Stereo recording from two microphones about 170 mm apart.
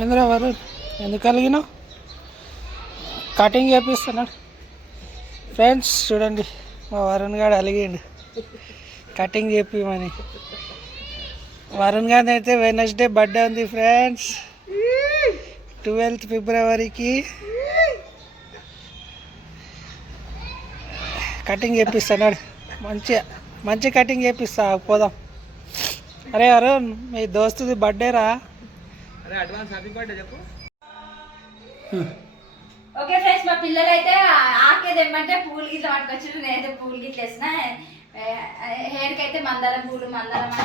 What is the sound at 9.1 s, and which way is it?
Speech, centre (ahead or behind).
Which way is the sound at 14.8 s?
90° left.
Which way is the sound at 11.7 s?
5° left (ahead or behind).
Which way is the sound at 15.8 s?
Centre (ahead or behind).